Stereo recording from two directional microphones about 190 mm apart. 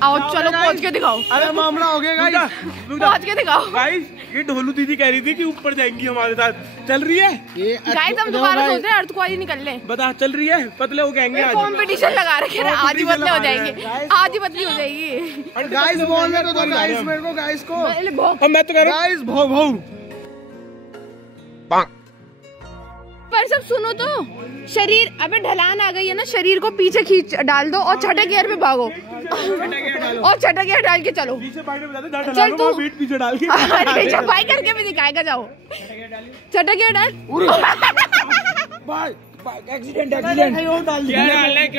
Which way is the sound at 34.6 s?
25° left (ahead or behind).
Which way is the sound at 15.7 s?
15° left (ahead or behind).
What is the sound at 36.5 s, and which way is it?
A woman's voice, 25° left (ahead or behind).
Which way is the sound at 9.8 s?
30° left (ahead or behind).